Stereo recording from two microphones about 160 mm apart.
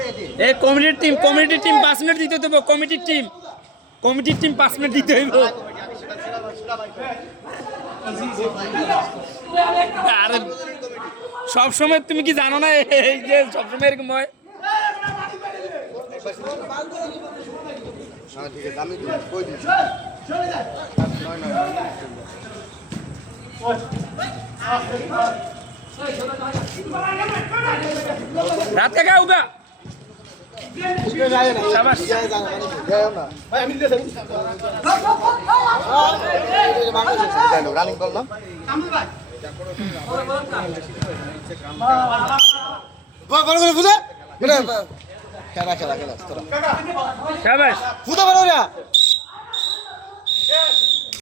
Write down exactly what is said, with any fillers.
এই কমিটির টিম কমিটির টিম পাঁচ মিনিট দিতে দেবো কমিটির টিম কমিটির টিম পাঁচ মিনিট দিতে হইব আরে সবসময় তুমি কি জানো না এই যে সবসময় এরকম হয় রাত কাকা উগা শাবাশ ভাই আমি দিতে রানিং করলাম আমরা ভাই বড় বড় করে ফুদা খেলা খেলা খেলা তোরা শাবাশ ফুদা বড় না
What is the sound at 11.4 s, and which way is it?
A man's voice, 50° right (ahead or behind).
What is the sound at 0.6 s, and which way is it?
Speech, 90° right.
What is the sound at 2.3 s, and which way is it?
Speech, 90° right.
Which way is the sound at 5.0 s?
90° right.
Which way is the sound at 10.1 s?
65° right (ahead or behind).